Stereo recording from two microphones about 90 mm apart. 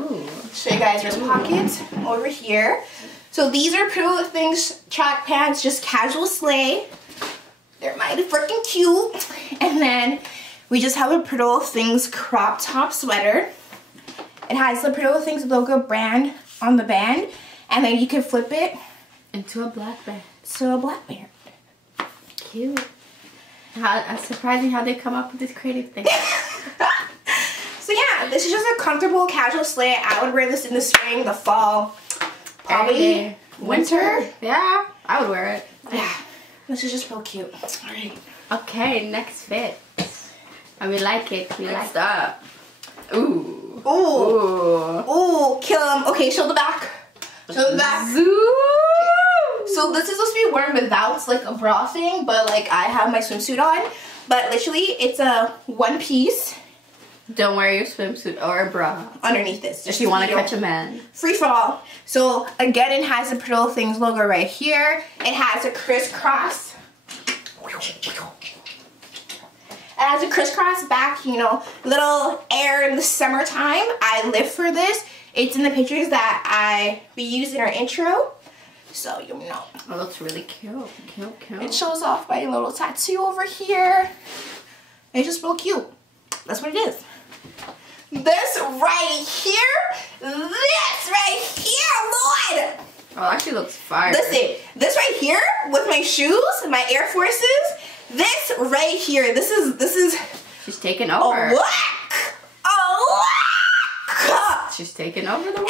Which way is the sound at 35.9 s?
5° left (ahead or behind).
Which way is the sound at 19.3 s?
20° right (ahead or behind).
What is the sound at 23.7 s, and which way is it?
A woman's voice, 15° right (ahead or behind).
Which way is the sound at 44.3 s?
10° right (ahead or behind).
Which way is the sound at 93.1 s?
15° right (ahead or behind).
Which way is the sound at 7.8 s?
Centre (ahead or behind).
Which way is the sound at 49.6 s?
Centre (ahead or behind).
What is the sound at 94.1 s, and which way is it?
Speech, centre (ahead or behind).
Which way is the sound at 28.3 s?
Centre (ahead or behind).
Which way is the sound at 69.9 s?
Centre (ahead or behind).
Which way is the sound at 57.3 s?
15° right (ahead or behind).